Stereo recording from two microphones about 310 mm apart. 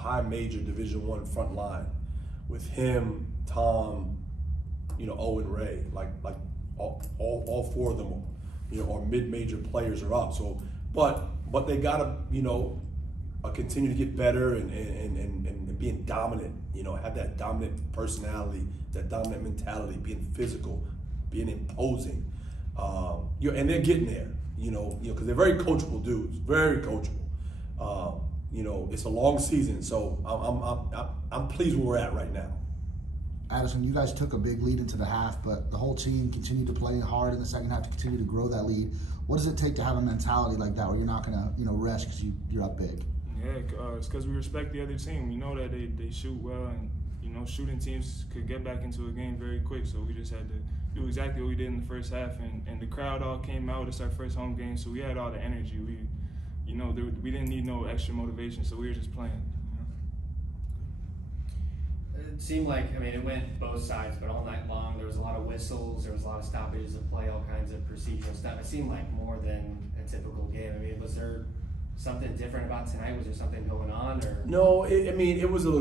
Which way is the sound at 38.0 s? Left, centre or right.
Right.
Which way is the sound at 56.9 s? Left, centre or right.
Centre.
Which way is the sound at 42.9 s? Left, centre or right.
Centre.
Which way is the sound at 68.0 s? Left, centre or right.
Right.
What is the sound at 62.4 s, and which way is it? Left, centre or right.
Speech, right.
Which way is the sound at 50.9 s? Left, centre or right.
Centre.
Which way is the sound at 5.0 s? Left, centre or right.
Centre.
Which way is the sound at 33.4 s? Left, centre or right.
Right.